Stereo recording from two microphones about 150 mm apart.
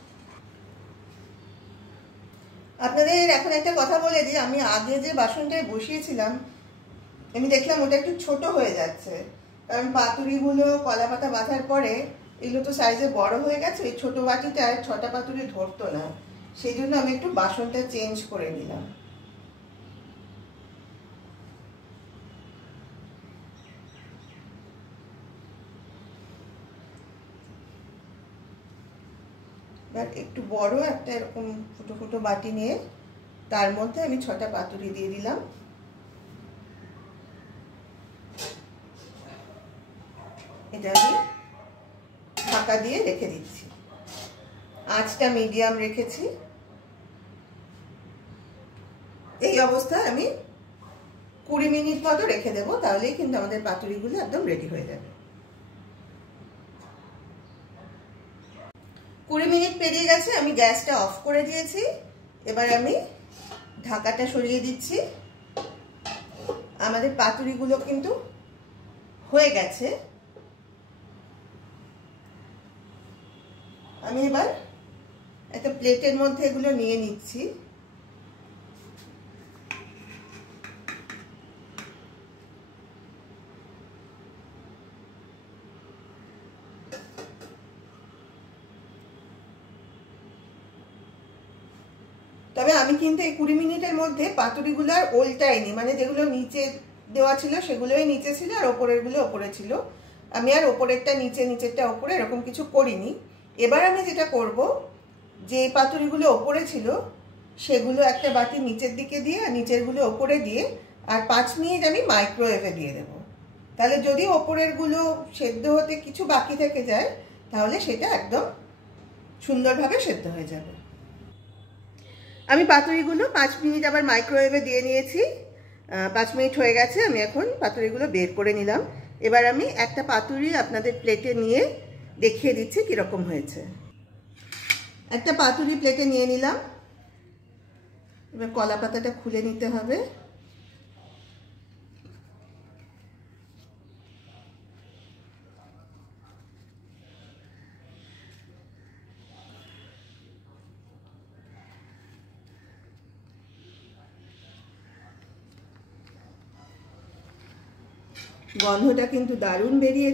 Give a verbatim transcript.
আপনাদের এখন একটা কথা বলে দিই, আমি আগে যে বাসনটায় বসিয়েছিলাম আমি দেখলাম ওটা একটু ছোট হয়ে যাচ্ছে, কারণ পাতুরিগুলো কলা পাতা বাঁধার পরে এগুলো তো সাইজে বড় হয়ে গেছে, এই ছোটো বাটিটায় ছটা পাতুরি ধরতো না, সেই জন্য আমি একটু বাসনটা চেঞ্জ করে নিলাম। একটু বড় একটা এরকম ফুটো ফুটো বাটি নিয়ে তার মধ্যে আমি ছটা পাতুরি দিয়ে দিলাম। এটা আমি ঢাকা দিয়ে রেখে দিচ্ছি, আঁচটা মিডিয়াম রেখেছি। এই অবস্থায় আমি কুড়ি মিনিট মতো রেখে দেবো, তাহলেই কিন্তু আমাদের পাতুরিগুলো একদম রেডি হয়ে যাবে। কুড়ি মিনিট পেরিয়ে গেছে, আমি গ্যাসটা অফ করে দিয়েছি। এবার আমি ঢাকাটা সরিয়ে দিচ্ছি। আমাদের পাতুরিগুলো কিন্তু হয়ে গেছে। আমি এবার একটা প্লেটের মধ্যে এগুলো নিয়ে নিচ্ছি। তবে আমি কিন্তু এই কুড়ি মিনিটের মধ্যে পাতুরিগুলো আর ওল্টাইনি, মানে যেগুলো নিচে দেওয়া ছিল সেগুলোই নিচে ছিল আর ওপরেরগুলো ওপরে ছিল। আমি আর ওপরেরটা নিচে নিচেরটা ওপরে এরকম কিছু করিনি। এবার আমি যেটা করব, যে পাতুরিগুলো ওপরে ছিল সেগুলো একটা বাটি নিচের দিকে দিয়ে আর নিচেরগুলো ওপরে দিয়ে আর পাঁচ মিনিট আমি মাইক্রোওয়েভে দিয়ে দেবো। তাহলে যদি ওপরেরগুলো সেদ্ধ হতে কিছু বাকি থেকে যায় তাহলে সেটা একদম সুন্দরভাবে সেদ্ধ হয়ে যাবে। আমি পাতুরিগুলো পাঁচ মিনিট আবার মাইক্রোওয়েভে দিয়ে নিয়েছি। পাঁচ মিনিট হয়ে গেছে, আমি এখন পাতুরিগুলো বের করে নিলাম। এবার আমি একটা পাতুরি আপনাদের প্লেটে নিয়ে দেখিয়ে দিচ্ছি কীরকম হয়েছে। একটা পাতুরি প্লেটে নিয়ে নিলাম। এবার কলা পাতাটা খুলে নিতে হবে। গন্ধটা কিন্তু দারুণ বেরিয়ে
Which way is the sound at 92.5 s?
40° left (ahead or behind).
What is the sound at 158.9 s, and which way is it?
A woman's voice, 40° left (ahead or behind).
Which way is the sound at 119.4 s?
55° left (ahead or behind).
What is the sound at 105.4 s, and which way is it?
A woman's voice, 35° left (ahead or behind).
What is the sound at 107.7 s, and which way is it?
A woman's voice, 35° left (ahead or behind).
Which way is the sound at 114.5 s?
45° left (ahead or behind).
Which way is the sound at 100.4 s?
35° left (ahead or behind).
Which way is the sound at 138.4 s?
30° left (ahead or behind).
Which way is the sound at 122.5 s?
5° left (ahead or behind).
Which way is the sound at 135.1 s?
30° left (ahead or behind).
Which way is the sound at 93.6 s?
35° left (ahead or behind).